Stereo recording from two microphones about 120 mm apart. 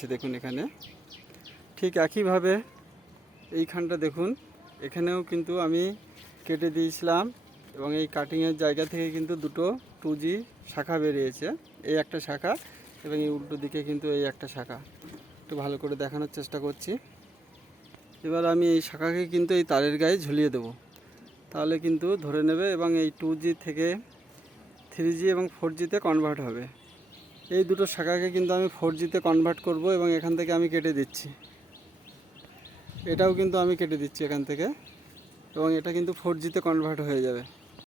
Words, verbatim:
দেখুন এখানে ঠিক একইভাবে এইখানটা দেখুন, এখানেও কিন্তু আমি কেটে দিয়েছিলাম এবং এই কাটিংয়ের জায়গা থেকে কিন্তু দুটো টু জি শাখা বেরিয়েছে। এই একটা শাখা এবং এই উল্টো দিকে কিন্তু এই একটা শাখা। একটু ভালো করে দেখানোর চেষ্টা করছি। এবার আমি এই শাখাকে কিন্তু এই তারের গায়ে ঝুলিয়ে দেব, তাহলে কিন্তু ধরে নেবে এবং এই টু জি থেকে থ্রি জি এবং ফোর জিতে কনভার্ট হবে। এই দুটো শাখাকে কিন্তু আমি ফোর জিতে কনভার্ট করব এবং এখান থেকে আমি কেটে দিচ্ছি। এটাও কিন্তু আমি কেটে দিচ্ছি এখান থেকে এবং এটা কিন্তু ফোর জিতে কনভার্ট হয়ে যাবে।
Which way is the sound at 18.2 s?
10° right (ahead or behind).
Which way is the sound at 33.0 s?
25° right (ahead or behind).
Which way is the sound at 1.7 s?
10° right (ahead or behind).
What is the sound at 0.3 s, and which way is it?
Speech, 5° right (ahead or behind).